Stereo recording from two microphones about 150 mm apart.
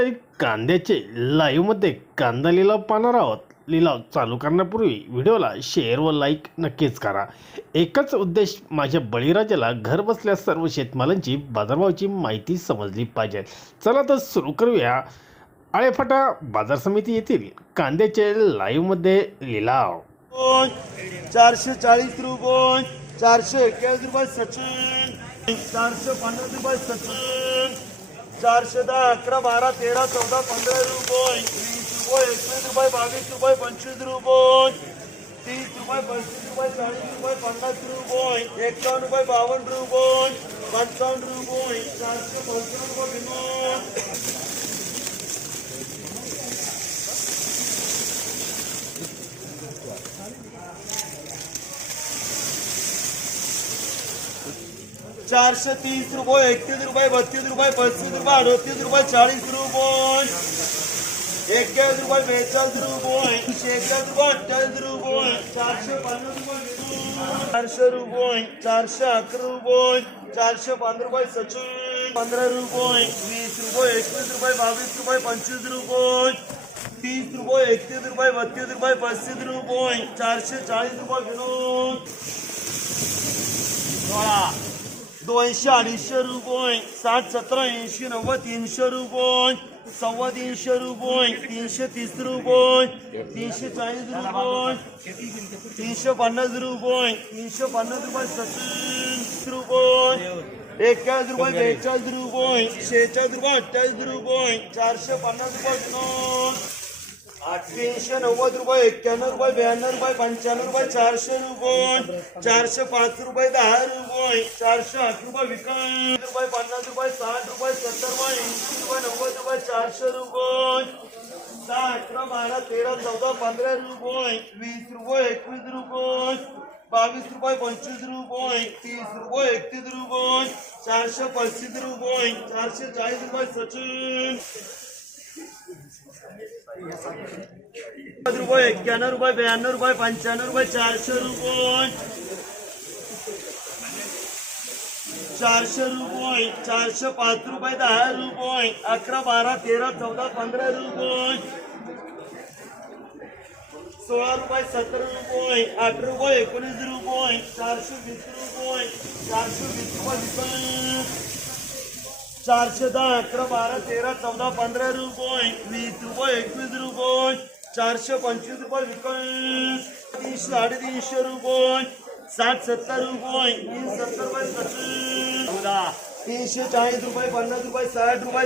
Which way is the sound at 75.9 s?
15° right (ahead or behind).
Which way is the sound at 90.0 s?
Centre (ahead or behind).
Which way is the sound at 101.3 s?
30° left (ahead or behind).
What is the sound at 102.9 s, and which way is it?
Speech, 55° left (ahead or behind).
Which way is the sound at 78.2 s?
10° right (ahead or behind).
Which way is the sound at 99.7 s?
15° right (ahead or behind).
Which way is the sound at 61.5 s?
30° left (ahead or behind).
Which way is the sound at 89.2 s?
5° left (ahead or behind).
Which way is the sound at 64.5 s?
35° left (ahead or behind).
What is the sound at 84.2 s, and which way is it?
Speech, centre (ahead or behind).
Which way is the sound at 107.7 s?
20° left (ahead or behind).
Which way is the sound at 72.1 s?
15° right (ahead or behind).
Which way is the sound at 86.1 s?
10° left (ahead or behind).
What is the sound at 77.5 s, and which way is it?
A man's voice, 30° right (ahead or behind).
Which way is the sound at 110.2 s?
45° left (ahead or behind).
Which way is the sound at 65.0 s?
20° left (ahead or behind).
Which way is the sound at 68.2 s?
15° left (ahead or behind).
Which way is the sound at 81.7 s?
35° right (ahead or behind).